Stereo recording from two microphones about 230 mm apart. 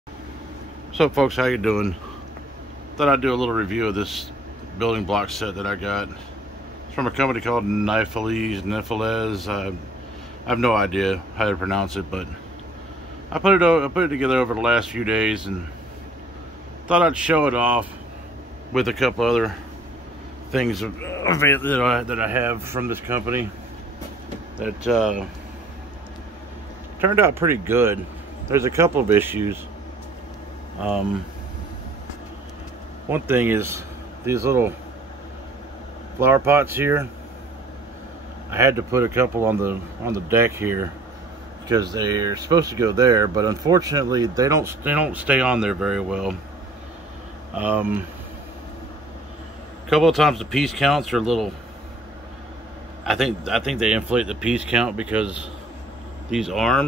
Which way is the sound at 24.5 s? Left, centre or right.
Centre.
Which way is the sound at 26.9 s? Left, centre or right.
Centre.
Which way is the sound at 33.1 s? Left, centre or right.
Centre.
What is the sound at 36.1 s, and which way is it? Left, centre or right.
Speech, centre.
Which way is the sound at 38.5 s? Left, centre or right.
Centre.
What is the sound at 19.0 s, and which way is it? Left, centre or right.
Speech, centre.